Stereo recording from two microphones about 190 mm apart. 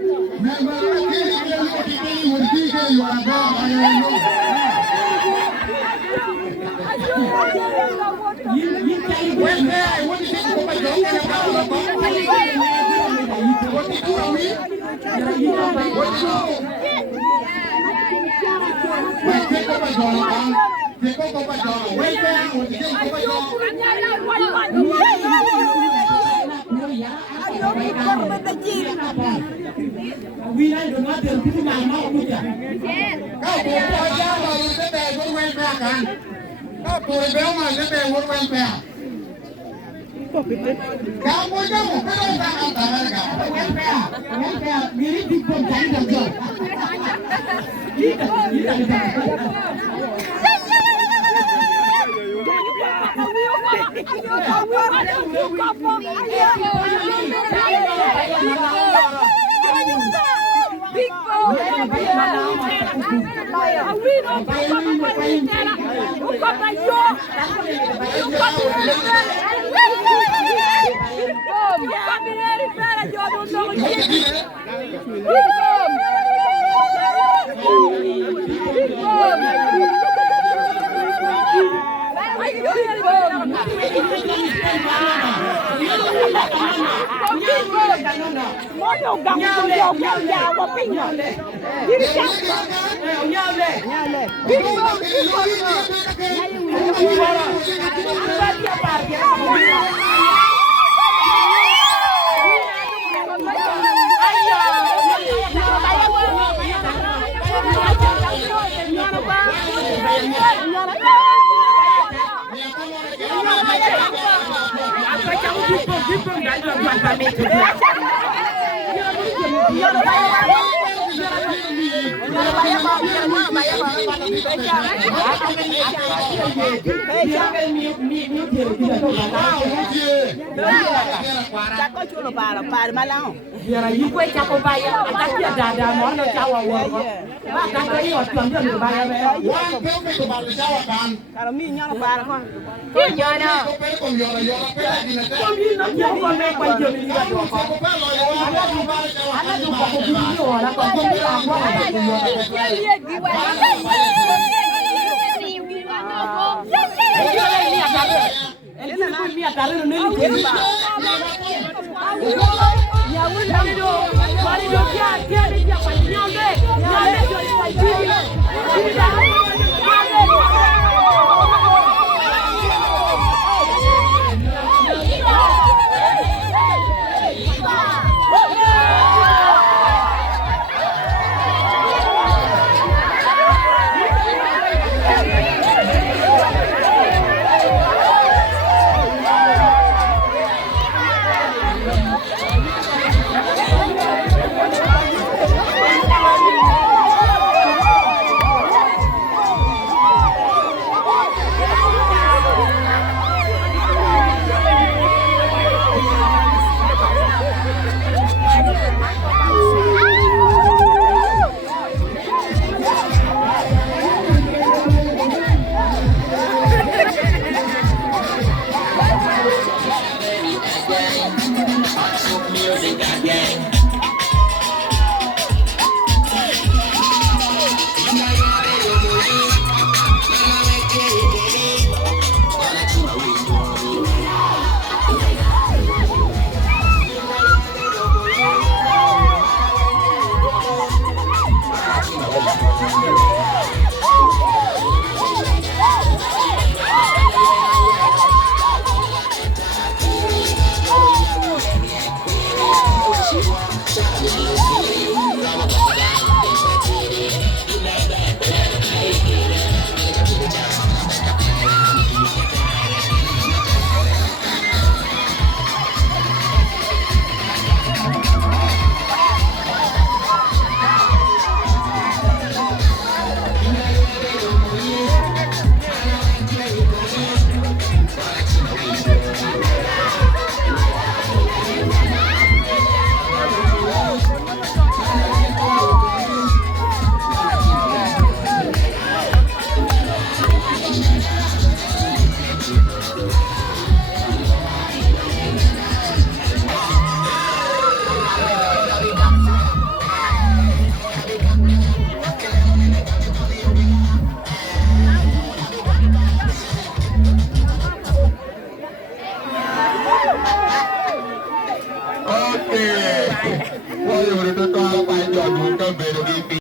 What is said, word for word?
vì đây đừng nói tiền cứ làm nó không được. Các cô coi ra mà cái bè muốn quen bè cả. Các cô béo mà cái bè muốn quen bè. Các cô cho một cái đôi ta ăn tại đây cả. Quen bè, quen bè, nghĩ đi con cháy được rồi. Ý là ý là cái mỗi một gọng nhau nhau nhau nhau và pin nhau lên, dính chắc nhau nhau lên, nhau lên, dính nhau dính nhau, có chú là bà là bà mà lao. Giờ là như quay cha con bay á, ta kia đà đà món nó trao vào quần con. Ba ta có ý ở chuẩn được bay á bé. Quang kéo cái của bà là trao vào bàn. Cả là mi nhau là bà là con. Có giờ nào. Con giờ là giờ là cái này là con đi nó nhiều con mẹ quay giờ đi là con. Anh đã dùng anh đã dùng một cái video là còn không biết làm quá là con giờ. என்ன நான் நீ தரல நெல்லி தெரியுமா ya wala do mari do kya kya ni kya pa nyambe nyambe jo ni pa ji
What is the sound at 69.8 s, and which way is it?
Music, centre (ahead or behind).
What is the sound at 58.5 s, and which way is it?
Chatter, 40° right (ahead or behind).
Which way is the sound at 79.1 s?
5° right (ahead or behind).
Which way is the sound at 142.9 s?
10° right (ahead or behind).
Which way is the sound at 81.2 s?
5° right (ahead or behind).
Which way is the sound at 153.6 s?
30° right (ahead or behind).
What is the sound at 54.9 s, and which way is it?
Speech, 30° right (ahead or behind).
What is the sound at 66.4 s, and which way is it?
Speech, 10° right (ahead or behind).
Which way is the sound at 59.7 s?
40° right (ahead or behind).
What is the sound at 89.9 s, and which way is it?
Music, 15° left (ahead or behind).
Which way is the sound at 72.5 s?
10° right (ahead or behind).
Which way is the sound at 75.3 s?
10° right (ahead or behind).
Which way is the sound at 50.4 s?
10° right (ahead or behind).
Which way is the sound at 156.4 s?
35° right (ahead or behind).